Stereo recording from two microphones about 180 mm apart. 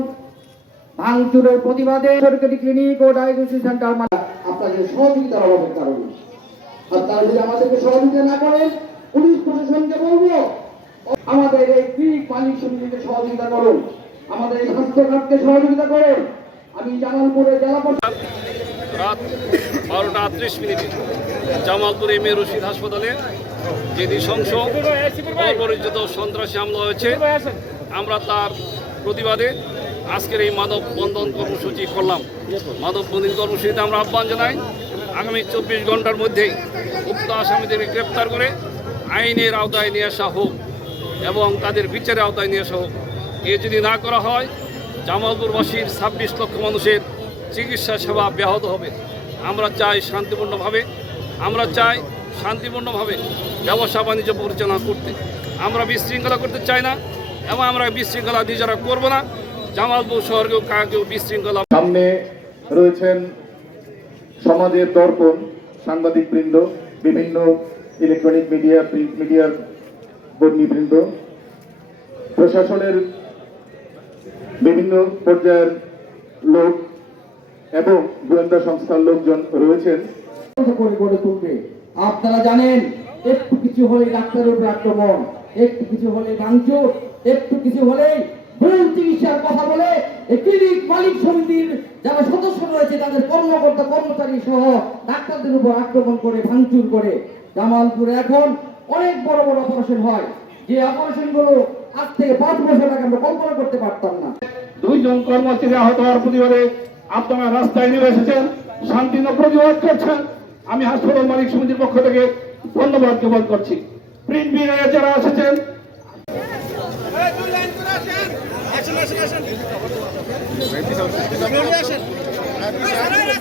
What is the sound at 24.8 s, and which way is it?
Speech, 30° right (ahead or behind).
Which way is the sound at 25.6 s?
Centre (ahead or behind).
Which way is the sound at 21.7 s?
Centre (ahead or behind).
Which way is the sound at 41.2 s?
Centre (ahead or behind).